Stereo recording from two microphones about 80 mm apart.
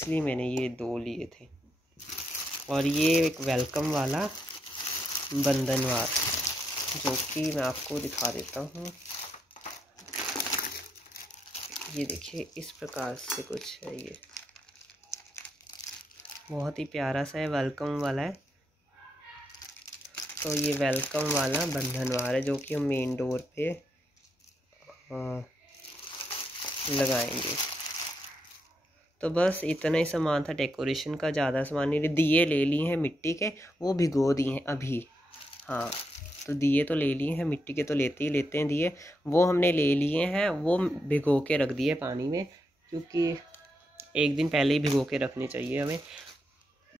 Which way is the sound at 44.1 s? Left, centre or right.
Centre.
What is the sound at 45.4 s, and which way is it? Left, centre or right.
Speech, right.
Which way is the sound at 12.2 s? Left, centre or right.
Centre.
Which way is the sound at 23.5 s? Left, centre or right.
Left.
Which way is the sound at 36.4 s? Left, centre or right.
Left.